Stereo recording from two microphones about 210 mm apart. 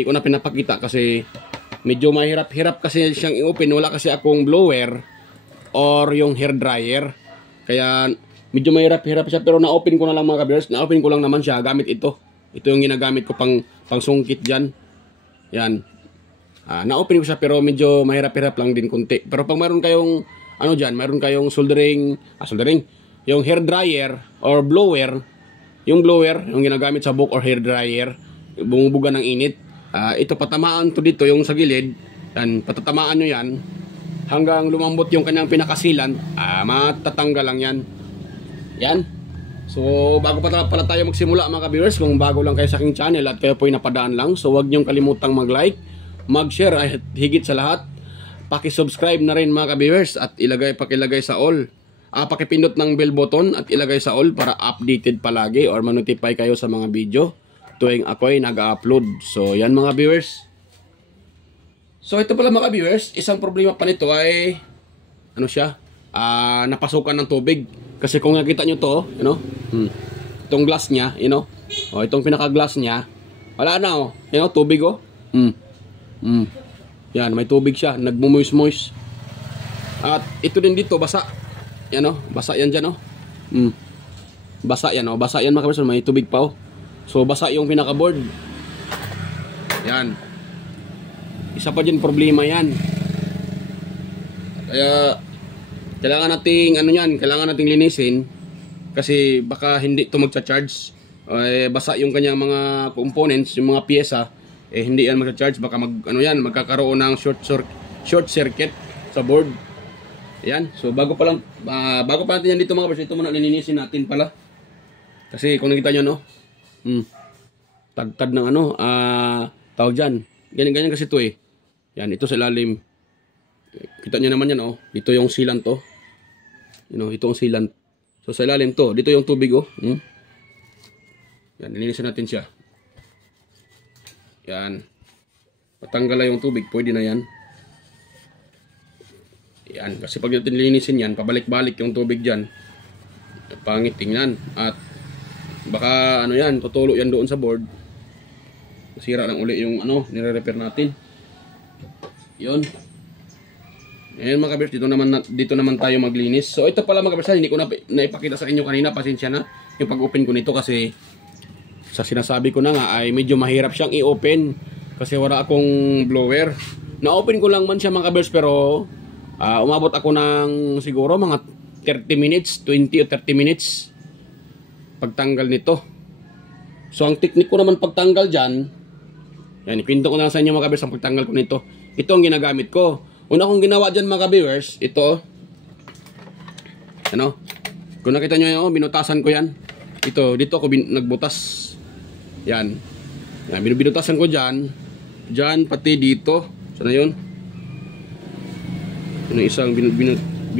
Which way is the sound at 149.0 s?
50° left (ahead or behind).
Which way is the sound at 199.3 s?
45° left (ahead or behind).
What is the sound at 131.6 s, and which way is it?
Speech, 50° left (ahead or behind).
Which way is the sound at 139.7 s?
50° left (ahead or behind).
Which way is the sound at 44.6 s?
30° left (ahead or behind).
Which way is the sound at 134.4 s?
50° left (ahead or behind).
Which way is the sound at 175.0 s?
45° left (ahead or behind).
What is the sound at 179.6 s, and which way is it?
Speech, 35° left (ahead or behind).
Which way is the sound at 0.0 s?
40° left (ahead or behind).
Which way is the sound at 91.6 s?
35° left (ahead or behind).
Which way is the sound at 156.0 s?
50° left (ahead or behind).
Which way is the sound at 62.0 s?
55° left (ahead or behind).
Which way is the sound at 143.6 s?
50° left (ahead or behind).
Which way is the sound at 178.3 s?
30° left (ahead or behind).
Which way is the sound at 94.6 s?
50° left (ahead or behind).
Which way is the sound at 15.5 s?
40° left (ahead or behind).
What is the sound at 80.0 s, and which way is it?
Speech, 35° left (ahead or behind).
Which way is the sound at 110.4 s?
50° left (ahead or behind).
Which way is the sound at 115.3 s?
40° left (ahead or behind).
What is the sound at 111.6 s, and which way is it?
A man's voice, 50° left (ahead or behind).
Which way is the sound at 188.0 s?
50° left (ahead or behind).